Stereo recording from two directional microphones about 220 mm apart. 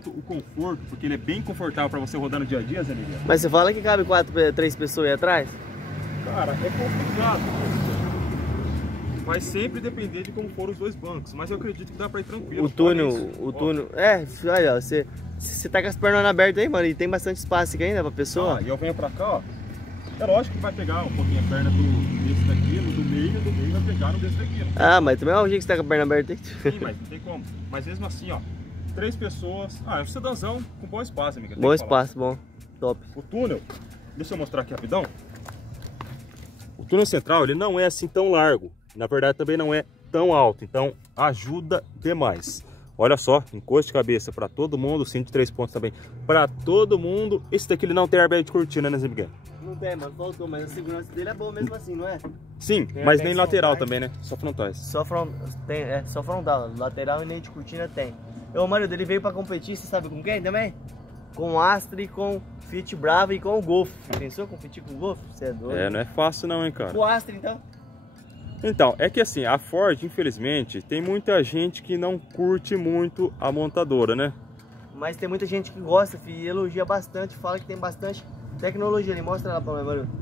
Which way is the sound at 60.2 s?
45° left (ahead or behind).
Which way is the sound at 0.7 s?
5° right (ahead or behind).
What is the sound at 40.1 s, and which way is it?
Speech, 5° left (ahead or behind).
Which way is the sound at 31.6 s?
5° left (ahead or behind).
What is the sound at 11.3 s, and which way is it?
Speech, 20° left (ahead or behind).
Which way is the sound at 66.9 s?
35° left (ahead or behind).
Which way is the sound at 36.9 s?
20° left (ahead or behind).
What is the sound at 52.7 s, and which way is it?
Speech, 20° left (ahead or behind).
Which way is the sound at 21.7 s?
45° left (ahead or behind).